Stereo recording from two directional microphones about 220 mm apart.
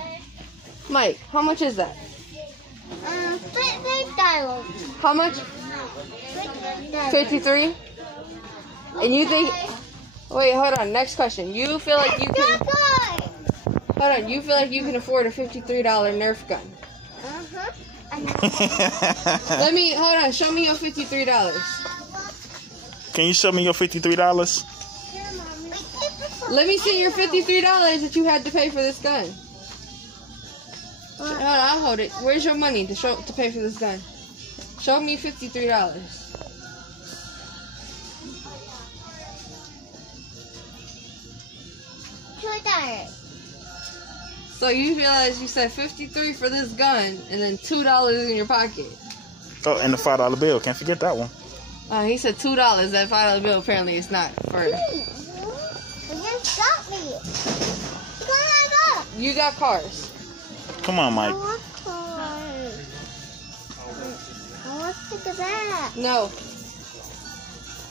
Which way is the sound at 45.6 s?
50° left (ahead or behind).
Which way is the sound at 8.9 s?
15° left (ahead or behind).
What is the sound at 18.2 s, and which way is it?
Speech, 25° left (ahead or behind).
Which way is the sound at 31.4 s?
40° left (ahead or behind).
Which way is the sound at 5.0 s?
15° left (ahead or behind).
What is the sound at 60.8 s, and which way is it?
Speech, 30° left (ahead or behind).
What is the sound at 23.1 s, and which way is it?
Speech, 20° left (ahead or behind).